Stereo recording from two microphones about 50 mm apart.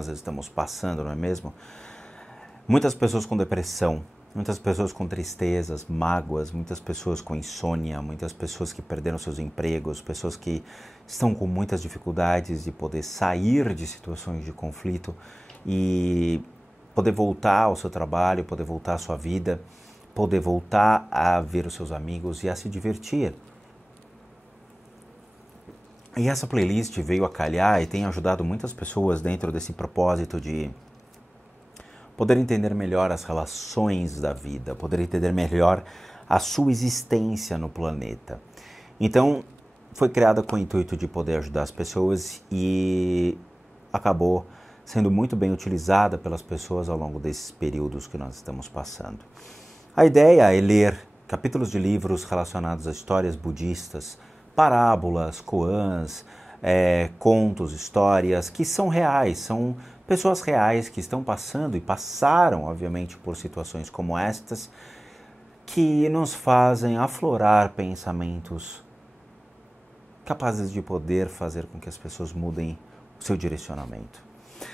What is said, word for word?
estamos passando, não é mesmo? Muitas pessoas com depressão, muitas pessoas com tristezas, mágoas, muitas pessoas com insônia, muitas pessoas que perderam seus empregos, pessoas que estão com muitas dificuldades de poder sair de situações de conflito e poder voltar ao seu trabalho, poder voltar à sua vida, poder voltar a ver os seus amigos e a se divertir. E essa playlist veio a calhar e tem ajudado muitas pessoas dentro desse propósito de poder entender melhor as relações da vida, poder entender melhor a sua existência no planeta. Então, foi criada com o intuito de poder ajudar as pessoas e acabou sendo muito bem utilizada pelas pessoas ao longo desses períodos que nós estamos passando. A ideia é ler capítulos de livros relacionados a histórias budistas, parábolas, koans, é, contos, histórias que são reais, são pessoas reais que estão passando e passaram, obviamente, por situações como estas, que nos fazem aflorar pensamentos capazes de poder fazer com que as pessoas mudem o seu direcionamento.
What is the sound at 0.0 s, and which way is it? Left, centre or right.
Speech, centre.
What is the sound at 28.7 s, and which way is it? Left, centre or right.
Speech, left.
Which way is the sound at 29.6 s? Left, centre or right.
Centre.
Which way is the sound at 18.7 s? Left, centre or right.
Centre.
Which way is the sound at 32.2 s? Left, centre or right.
Centre.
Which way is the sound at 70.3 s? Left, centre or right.
Centre.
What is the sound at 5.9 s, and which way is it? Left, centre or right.
Speech, centre.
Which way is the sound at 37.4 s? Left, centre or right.
Centre.